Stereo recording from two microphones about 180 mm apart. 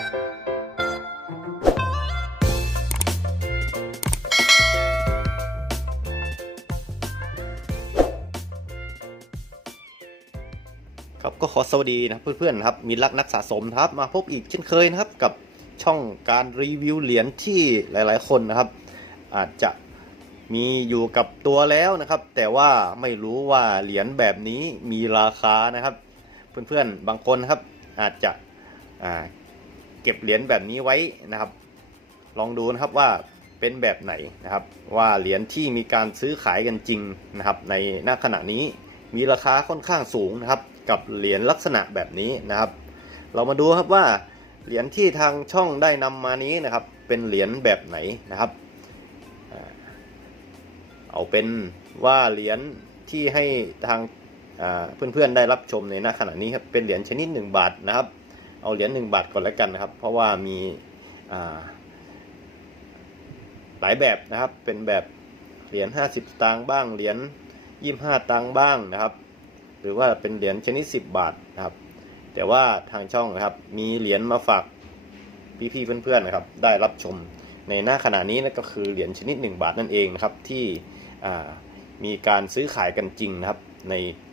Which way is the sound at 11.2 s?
30° right (ahead or behind).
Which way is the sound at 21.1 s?
20° right (ahead or behind).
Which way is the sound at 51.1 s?
20° right (ahead or behind).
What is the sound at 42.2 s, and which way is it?
Speech, 20° right (ahead or behind).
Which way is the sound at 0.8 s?
Centre (ahead or behind).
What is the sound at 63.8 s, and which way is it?
Speech, 25° right (ahead or behind).